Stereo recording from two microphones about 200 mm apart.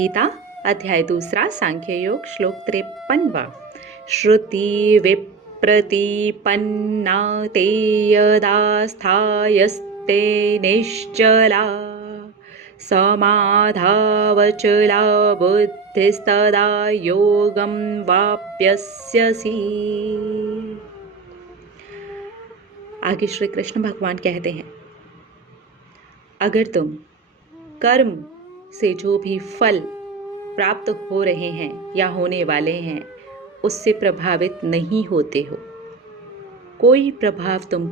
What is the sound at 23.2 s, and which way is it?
Speech, 35° right (ahead or behind).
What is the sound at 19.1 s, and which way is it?
Speech, 35° right (ahead or behind).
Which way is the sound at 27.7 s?
35° right (ahead or behind).